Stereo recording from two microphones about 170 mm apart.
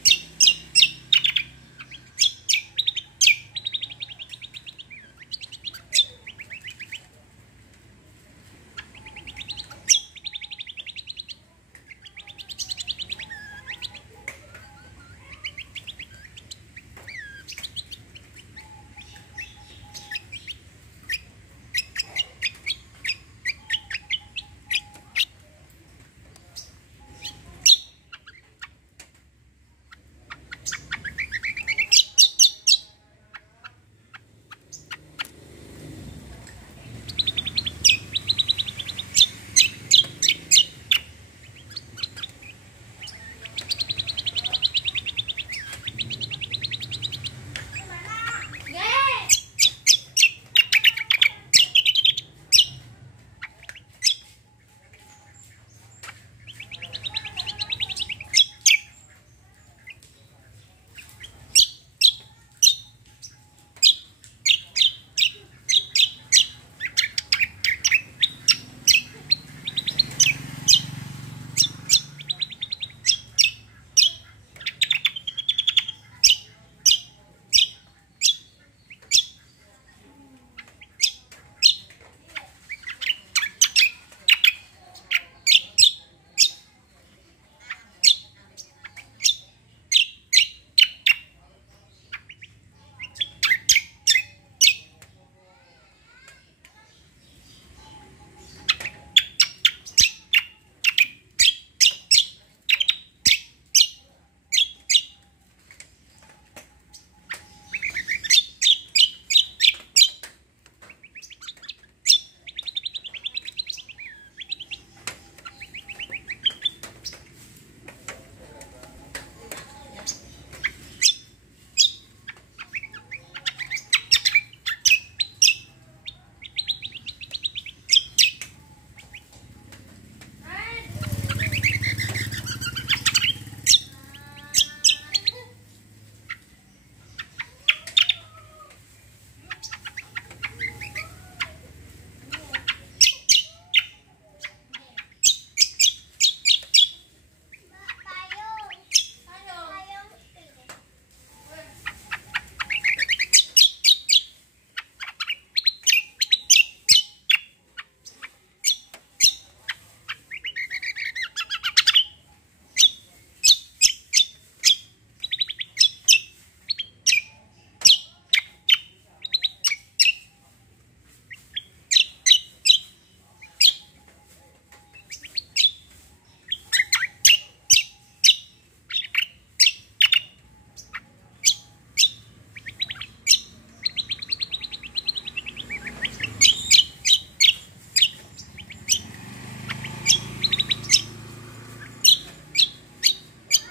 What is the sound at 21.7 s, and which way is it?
Bird, 15° left (ahead or behind).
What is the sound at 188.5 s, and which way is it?
Chirp, 5° left (ahead or behind).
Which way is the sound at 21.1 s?
20° left (ahead or behind).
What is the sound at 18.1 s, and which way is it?
Bird, 25° left (ahead or behind).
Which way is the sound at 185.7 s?
10° left (ahead or behind).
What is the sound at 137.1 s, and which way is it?
Bird, 35° right (ahead or behind).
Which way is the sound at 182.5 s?
5° left (ahead or behind).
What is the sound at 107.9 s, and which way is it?
Bird, 40° right (ahead or behind).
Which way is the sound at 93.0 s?
40° right (ahead or behind).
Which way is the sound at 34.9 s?
45° left (ahead or behind).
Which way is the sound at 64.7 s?
40° right (ahead or behind).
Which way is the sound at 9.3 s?
40° right (ahead or behind).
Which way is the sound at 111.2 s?
40° right (ahead or behind).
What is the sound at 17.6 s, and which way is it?
Bird, 15° left (ahead or behind).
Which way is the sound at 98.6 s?
35° right (ahead or behind).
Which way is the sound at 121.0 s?
40° right (ahead or behind).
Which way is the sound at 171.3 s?
5° left (ahead or behind).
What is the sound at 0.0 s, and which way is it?
Bird, 35° right (ahead or behind).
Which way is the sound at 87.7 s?
40° right (ahead or behind).